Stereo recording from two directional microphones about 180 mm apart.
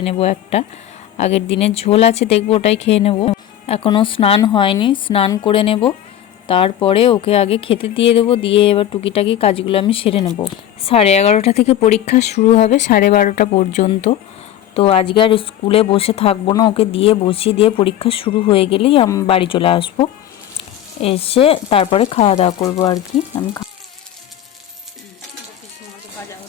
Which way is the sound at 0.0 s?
35° left (ahead or behind).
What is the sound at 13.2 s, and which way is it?
Speech, 45° left (ahead or behind).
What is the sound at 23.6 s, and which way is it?
Frying, 5° right (ahead or behind).